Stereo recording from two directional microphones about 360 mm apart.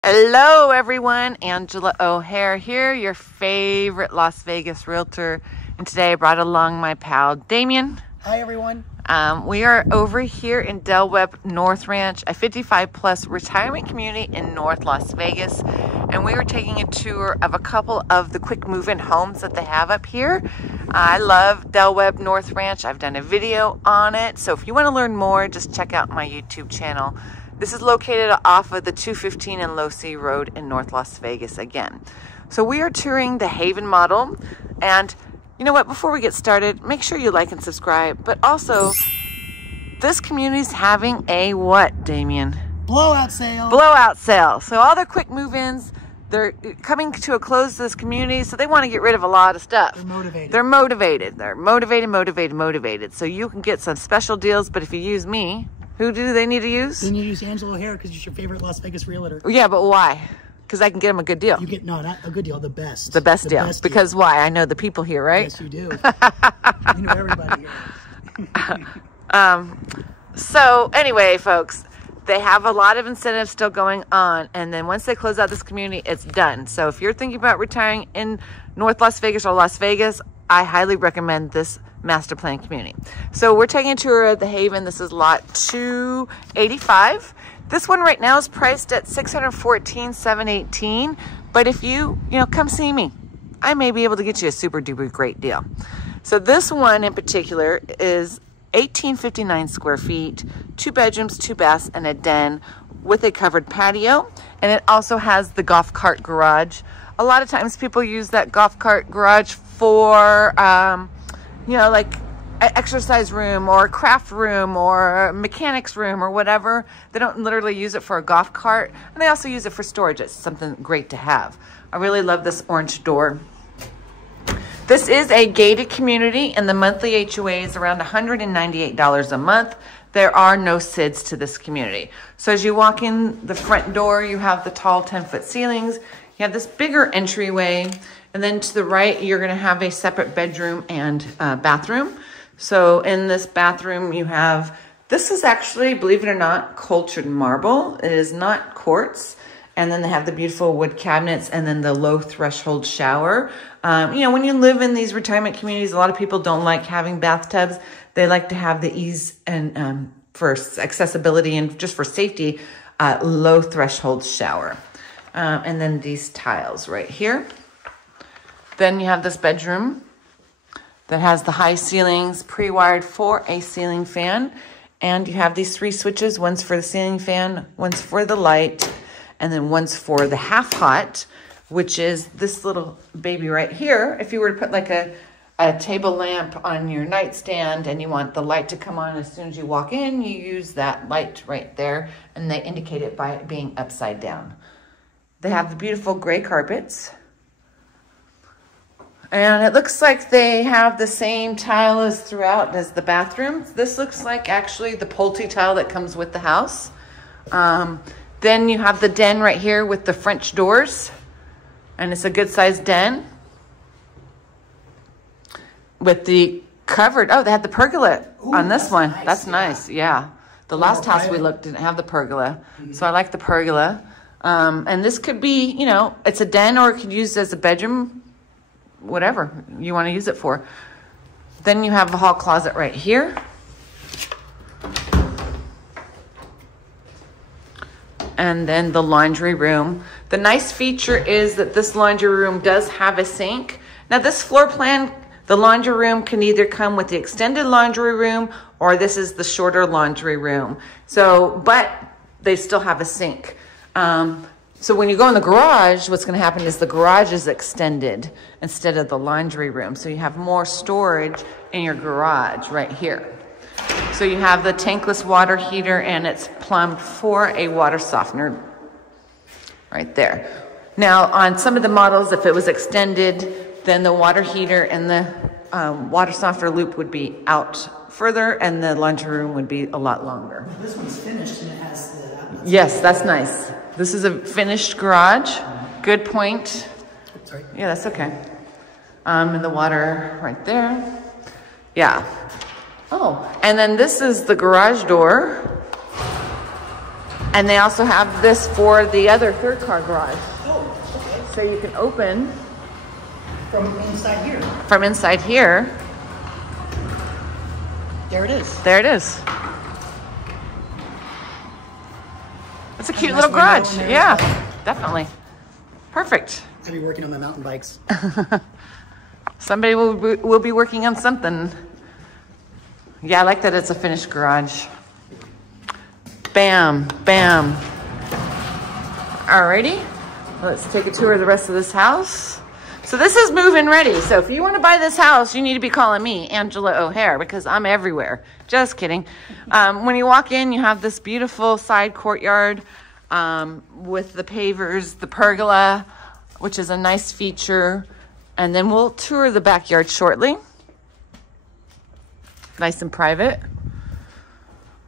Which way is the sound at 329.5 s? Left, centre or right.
Centre.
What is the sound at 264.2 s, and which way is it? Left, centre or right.
A man's voice, centre.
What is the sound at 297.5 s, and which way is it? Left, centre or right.
A woman's voice, centre.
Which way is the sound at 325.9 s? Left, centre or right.
Centre.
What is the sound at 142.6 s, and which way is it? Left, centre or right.
Speech, centre.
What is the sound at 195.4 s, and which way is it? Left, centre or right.
A woman's voice, centre.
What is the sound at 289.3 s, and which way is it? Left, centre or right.
A woman's voice, centre.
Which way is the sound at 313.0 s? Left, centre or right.
Centre.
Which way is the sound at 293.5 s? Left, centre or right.
Centre.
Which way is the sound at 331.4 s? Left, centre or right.
Centre.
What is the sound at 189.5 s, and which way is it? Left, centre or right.
Speech, centre.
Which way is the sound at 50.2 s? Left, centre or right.
Left.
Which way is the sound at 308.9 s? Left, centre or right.
Centre.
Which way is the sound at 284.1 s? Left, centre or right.
Centre.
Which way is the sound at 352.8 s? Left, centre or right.
Centre.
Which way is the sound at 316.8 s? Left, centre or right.
Right.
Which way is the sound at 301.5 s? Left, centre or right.
Centre.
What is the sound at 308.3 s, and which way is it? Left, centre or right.
Speech, centre.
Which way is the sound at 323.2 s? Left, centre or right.
Centre.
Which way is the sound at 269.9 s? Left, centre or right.
Centre.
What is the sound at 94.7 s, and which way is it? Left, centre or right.
Speech, centre.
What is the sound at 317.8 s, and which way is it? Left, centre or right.
A man's voice, centre.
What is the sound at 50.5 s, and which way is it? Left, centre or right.
Speech, centre.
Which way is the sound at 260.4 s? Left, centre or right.
Centre.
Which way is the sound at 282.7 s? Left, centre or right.
Centre.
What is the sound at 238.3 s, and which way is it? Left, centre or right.
A woman's voice, centre.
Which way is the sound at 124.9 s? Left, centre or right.
Centre.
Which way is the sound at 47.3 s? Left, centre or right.
Centre.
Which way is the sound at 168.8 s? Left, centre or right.
Centre.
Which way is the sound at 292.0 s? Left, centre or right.
Centre.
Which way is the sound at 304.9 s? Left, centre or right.
Centre.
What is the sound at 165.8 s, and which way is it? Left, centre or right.
Speech, centre.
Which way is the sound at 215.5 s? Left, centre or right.
Centre.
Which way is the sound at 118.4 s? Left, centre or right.
Centre.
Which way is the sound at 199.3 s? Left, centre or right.
Centre.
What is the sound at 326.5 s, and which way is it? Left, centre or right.
A man's voice, centre.